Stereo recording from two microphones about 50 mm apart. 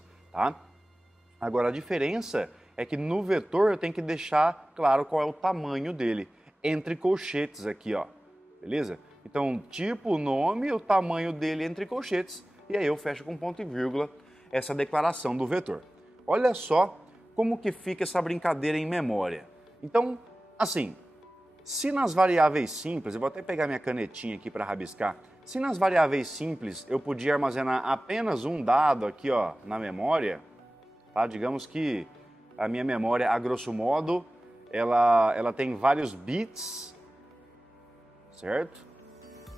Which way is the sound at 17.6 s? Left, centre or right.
Centre.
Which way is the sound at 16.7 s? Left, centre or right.
Centre.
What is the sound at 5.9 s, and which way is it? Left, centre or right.
Speech, centre.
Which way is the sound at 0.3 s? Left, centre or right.
Centre.